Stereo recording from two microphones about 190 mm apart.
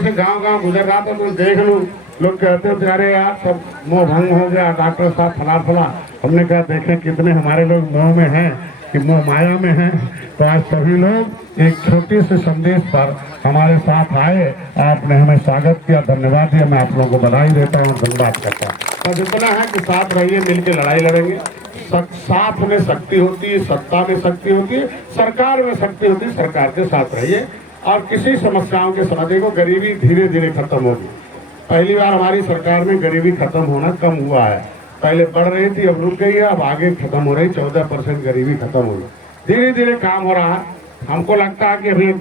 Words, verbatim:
गांव गांव गुजर रहा था तो देख लूँ, लोग कहते थे अरे यार सब मुँह भंग हो गया, डॉक्टर साहब फला फला। हमने कहा देखें कितने हमारे लोग मोह में हैं कि मोह माया में हैं। तो आज सभी लोग एक छोटी सी संदेश पर हमारे साथ आए, आपने हमें स्वागत किया, धन्यवाद दिया। मैं आप लोगों को बधाई देता हूँ, धन्यवाद करता हूँ। बस इतना है कि साथ रहिए, मिलकर लड़ाई लड़ेंगे। साथ में शक्ति होती है, सत्ता में शक्ति होती है, सरकार में शक्ति होती है। सरकार के साथ रहिए और किसी समस्याओं के समाधान को, गरीबी धीरे धीरे खत्म होगी। पहली बार हमारी सरकार में गरीबी खत्म होना कम हुआ है, पहले बढ़ रही थी, अब रुक गई है, अब आगे खत्म हो रही। चौदह परसेंट गरीबी खत्म होगी, धीरे धीरे काम हो रहा है। हमको लगता है कि अभी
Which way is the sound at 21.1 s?
35° left (ahead or behind).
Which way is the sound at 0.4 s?
40° left (ahead or behind).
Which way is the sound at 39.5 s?
45° left (ahead or behind).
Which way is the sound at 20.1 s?
40° left (ahead or behind).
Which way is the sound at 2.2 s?
40° left (ahead or behind).